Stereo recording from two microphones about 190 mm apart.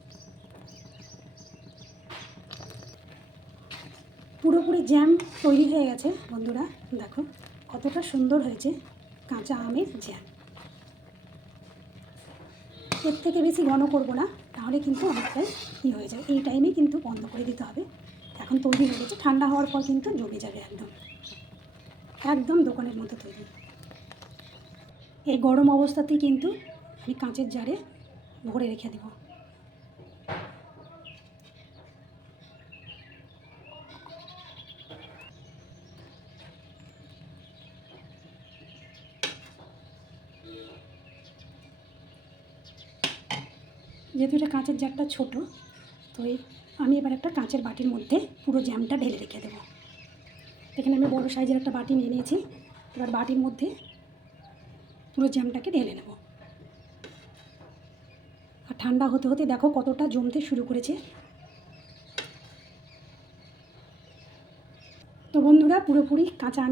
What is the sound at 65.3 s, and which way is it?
A woman's voice, 30° right (ahead or behind).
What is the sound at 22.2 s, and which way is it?
A woman's voice, 25° right (ahead or behind).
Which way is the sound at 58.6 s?
25° right (ahead or behind).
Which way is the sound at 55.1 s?
30° right (ahead or behind).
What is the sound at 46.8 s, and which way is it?
Speech, 30° right (ahead or behind).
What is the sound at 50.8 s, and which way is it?
A woman's voice, 30° right (ahead or behind).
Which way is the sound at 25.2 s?
30° right (ahead or behind).